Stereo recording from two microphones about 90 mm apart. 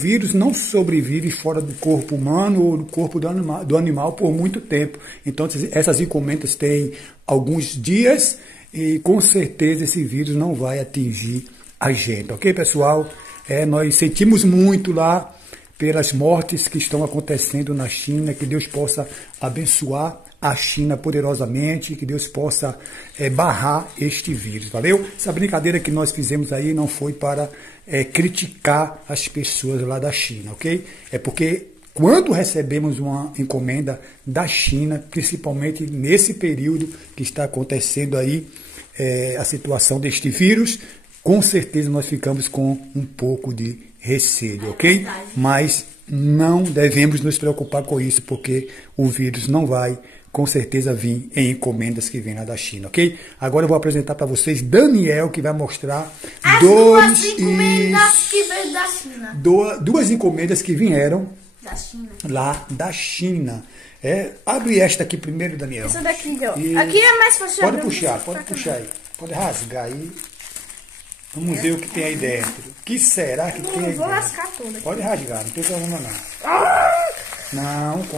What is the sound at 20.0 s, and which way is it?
Speech, 30° right (ahead or behind).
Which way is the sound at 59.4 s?
Centre (ahead or behind).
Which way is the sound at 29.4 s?
15° right (ahead or behind).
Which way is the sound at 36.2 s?
5° right (ahead or behind).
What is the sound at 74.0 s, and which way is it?
Speech, 30° right (ahead or behind).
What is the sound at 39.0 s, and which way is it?
Speech, 30° right (ahead or behind).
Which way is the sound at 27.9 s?
20° right (ahead or behind).